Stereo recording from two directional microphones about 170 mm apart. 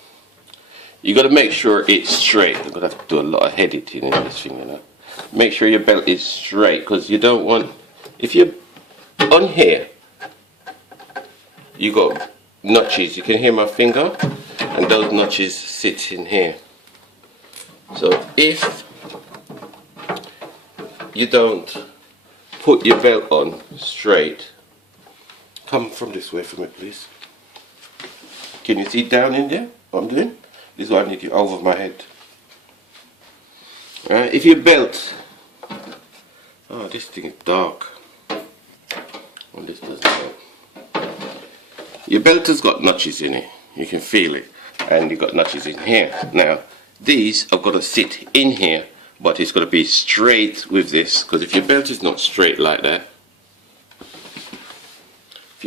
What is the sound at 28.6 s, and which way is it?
Speech, 45° right (ahead or behind).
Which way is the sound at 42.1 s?
55° right (ahead or behind).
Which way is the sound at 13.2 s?
40° right (ahead or behind).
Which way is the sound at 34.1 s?
45° right (ahead or behind).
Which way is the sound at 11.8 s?
45° right (ahead or behind).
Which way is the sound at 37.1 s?
35° right (ahead or behind).